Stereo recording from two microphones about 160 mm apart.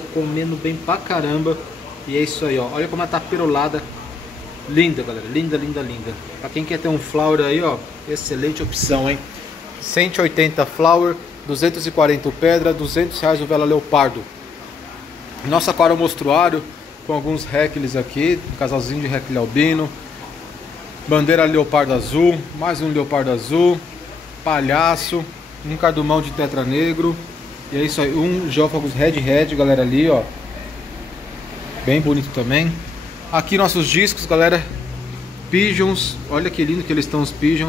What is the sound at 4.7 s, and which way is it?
Speech, centre (ahead or behind).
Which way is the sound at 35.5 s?
5° left (ahead or behind).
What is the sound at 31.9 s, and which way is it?
A man's voice, centre (ahead or behind).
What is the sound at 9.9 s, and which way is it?
Speech, 5° right (ahead or behind).